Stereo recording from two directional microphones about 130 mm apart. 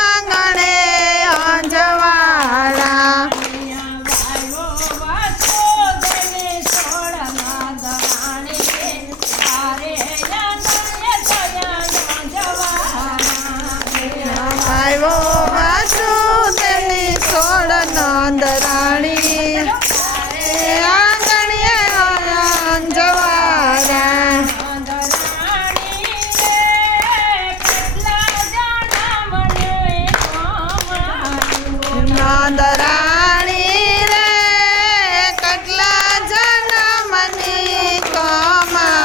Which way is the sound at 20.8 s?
5° left (ahead or behind).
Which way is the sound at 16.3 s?
Centre (ahead or behind).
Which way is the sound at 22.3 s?
5° left (ahead or behind).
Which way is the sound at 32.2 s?
5° left (ahead or behind).